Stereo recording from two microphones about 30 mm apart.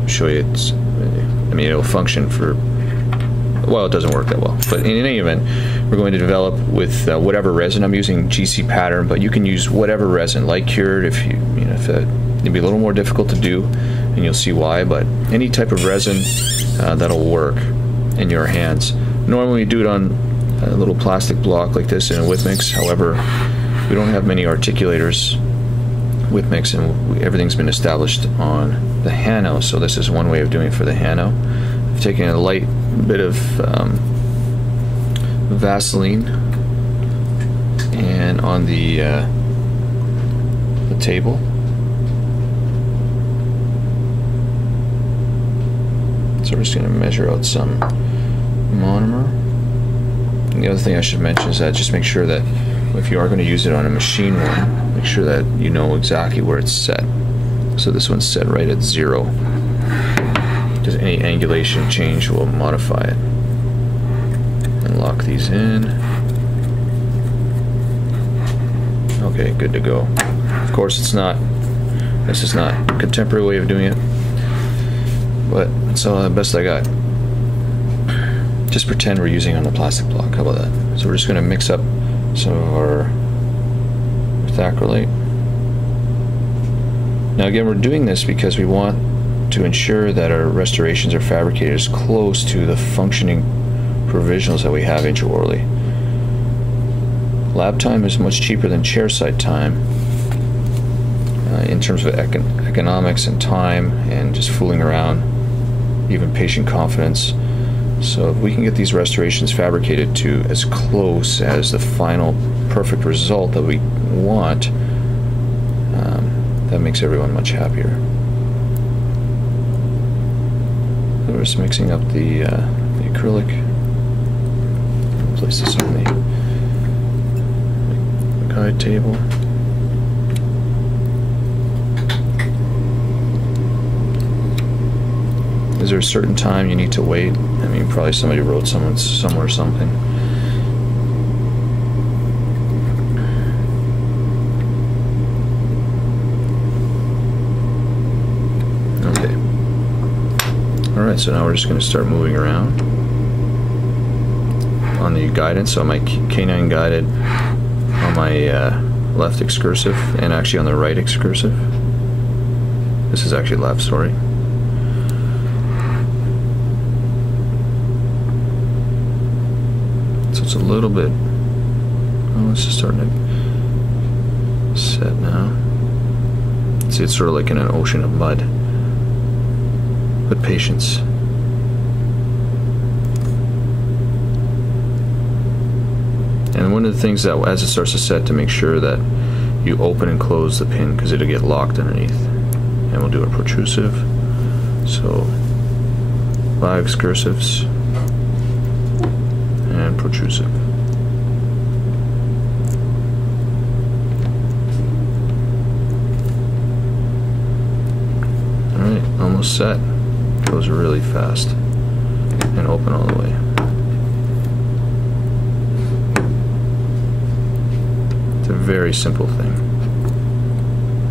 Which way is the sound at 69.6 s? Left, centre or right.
Centre.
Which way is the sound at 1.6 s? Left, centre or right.
Centre.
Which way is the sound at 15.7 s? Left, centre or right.
Centre.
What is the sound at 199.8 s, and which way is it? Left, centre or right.
Whispering, centre.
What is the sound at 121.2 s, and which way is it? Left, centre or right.
Speech, centre.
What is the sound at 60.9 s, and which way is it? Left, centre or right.
Speech, centre.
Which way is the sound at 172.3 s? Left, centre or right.
Centre.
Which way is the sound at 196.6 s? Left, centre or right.
Centre.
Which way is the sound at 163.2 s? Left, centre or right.
Centre.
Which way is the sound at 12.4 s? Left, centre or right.
Centre.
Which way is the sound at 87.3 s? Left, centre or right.
Centre.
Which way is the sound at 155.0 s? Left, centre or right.
Centre.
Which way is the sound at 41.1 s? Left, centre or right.
Centre.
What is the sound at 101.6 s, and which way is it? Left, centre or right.
Speech, centre.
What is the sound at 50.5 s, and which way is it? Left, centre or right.
Speech, centre.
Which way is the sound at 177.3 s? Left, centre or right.
Centre.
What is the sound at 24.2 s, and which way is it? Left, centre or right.
Speech, centre.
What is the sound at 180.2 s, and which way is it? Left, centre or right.
Speech, centre.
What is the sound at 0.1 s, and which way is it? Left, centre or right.
Speech, centre.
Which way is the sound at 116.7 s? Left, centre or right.
Centre.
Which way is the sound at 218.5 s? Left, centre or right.
Centre.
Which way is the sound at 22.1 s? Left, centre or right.
Centre.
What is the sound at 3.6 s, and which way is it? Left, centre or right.
Speech, centre.